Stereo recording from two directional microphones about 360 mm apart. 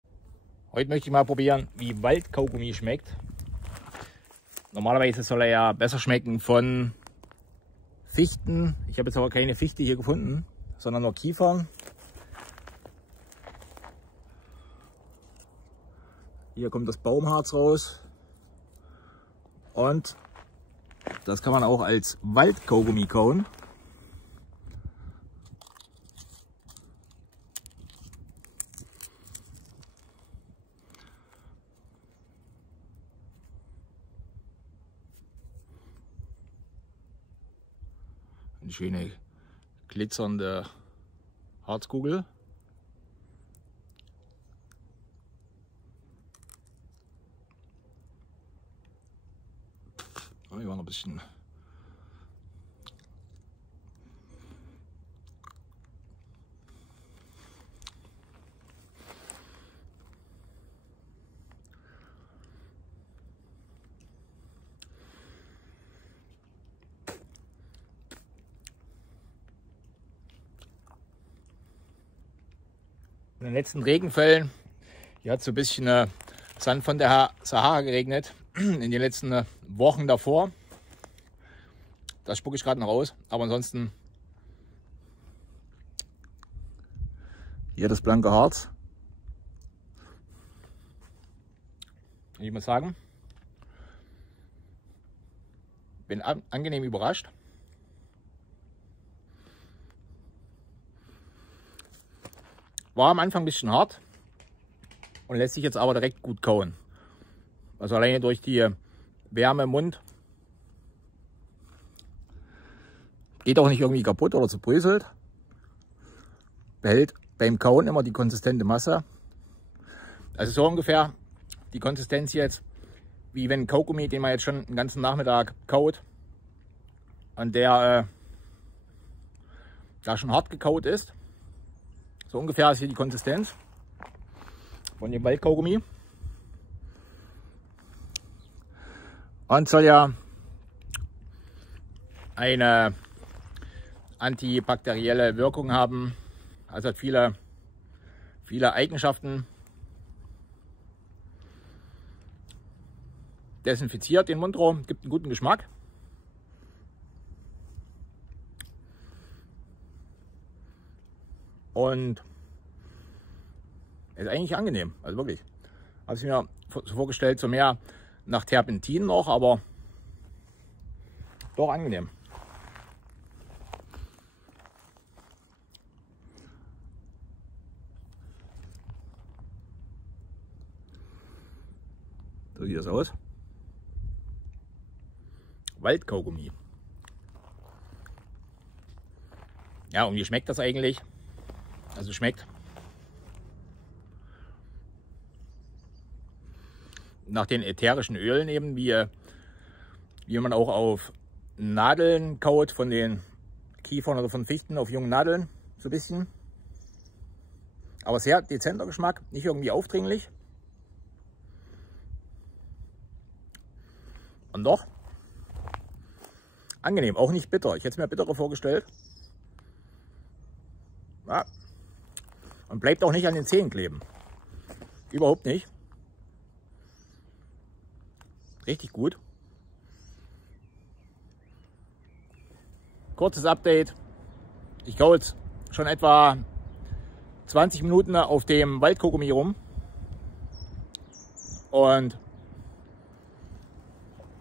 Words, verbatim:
Heute möchte ich mal probieren, wie Waldkaugummi schmeckt. Normalerweise soll er ja besser schmecken von Fichten. Ich habe jetzt aber keine Fichte hier gefunden, sondern nur Kiefern. Hier kommt das Baumharz raus. Und das kann man auch als Waldkaugummi kauen. Eine schöne glitzernde Harzkugel. Oh, die war noch ein bisschen. In den letzten Regenfällen, hier hat so ein bisschen äh, Sand von der Sahara geregnet, in den letzten äh, Wochen davor. Das spucke ich gerade noch raus, aber ansonsten hier das blanke Harz. Ich muss sagen, bin an, angenehm überrascht. War am Anfang ein bisschen hart und lässt sich jetzt aber direkt gut kauen. Also alleine durch die Wärme im Mund. Geht auch nicht irgendwie kaputt oder zerbröselt. Behält beim Kauen immer die konsistente Masse. Also so ungefähr die Konsistenz jetzt, wie wenn ein Kaugummi, den man jetzt schon den ganzen Nachmittag kaut und der äh, da schon hart gekaut ist. So ungefähr ist hier die Konsistenz von dem Waldkaugummi. Und soll ja eine antibakterielle Wirkung haben. Also hat viele, viele Eigenschaften. Desinfiziert den Mundraum, gibt einen guten Geschmack. Und ist eigentlich angenehm, also wirklich. Habe ich mir so vorgestellt, so mehr nach Terpentin noch, aber doch angenehm. So sieht das aus. Waldkaugummi. Ja, und wie schmeckt das eigentlich? Also schmeckt nach den ätherischen Ölen eben, wie, wie man auch auf Nadeln kaut von den Kiefern oder von Fichten, auf jungen Nadeln, so ein bisschen. Aber sehr dezenter Geschmack, nicht irgendwie aufdringlich. Und doch angenehm, auch nicht bitter. Ich hätte es mir bitterer vorgestellt. Ja. Und bleibt auch nicht an den Zähnen kleben. Überhaupt nicht. Richtig gut. Kurzes Update. Ich kaue jetzt schon etwa zwanzig Minuten auf dem Waldkaugummi rum. Und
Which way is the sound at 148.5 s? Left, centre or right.
Centre.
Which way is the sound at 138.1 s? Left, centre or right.
Centre.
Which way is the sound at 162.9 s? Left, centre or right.
Centre.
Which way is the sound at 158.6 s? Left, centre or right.
Centre.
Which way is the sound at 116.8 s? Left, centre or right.
Centre.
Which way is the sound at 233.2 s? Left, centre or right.
Centre.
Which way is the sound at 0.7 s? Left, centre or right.
Centre.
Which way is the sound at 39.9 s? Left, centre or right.
Centre.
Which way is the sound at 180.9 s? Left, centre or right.
Centre.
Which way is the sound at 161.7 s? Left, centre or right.
Centre.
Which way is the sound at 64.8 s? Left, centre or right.
Centre.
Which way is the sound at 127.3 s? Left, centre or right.
Centre.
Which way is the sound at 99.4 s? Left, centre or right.
Centre.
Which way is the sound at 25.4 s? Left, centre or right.
Centre.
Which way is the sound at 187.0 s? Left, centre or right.
Centre.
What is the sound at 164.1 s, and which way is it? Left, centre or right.
Speech, centre.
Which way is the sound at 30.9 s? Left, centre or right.
Centre.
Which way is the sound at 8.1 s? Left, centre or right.
Centre.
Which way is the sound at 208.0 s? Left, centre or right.
Centre.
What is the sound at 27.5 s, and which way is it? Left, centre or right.
Typing, centre.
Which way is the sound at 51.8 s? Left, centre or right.
Centre.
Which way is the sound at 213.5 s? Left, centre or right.
Centre.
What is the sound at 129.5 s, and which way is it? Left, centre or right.
Speech, centre.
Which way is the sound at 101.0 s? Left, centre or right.
Centre.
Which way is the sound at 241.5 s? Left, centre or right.
Centre.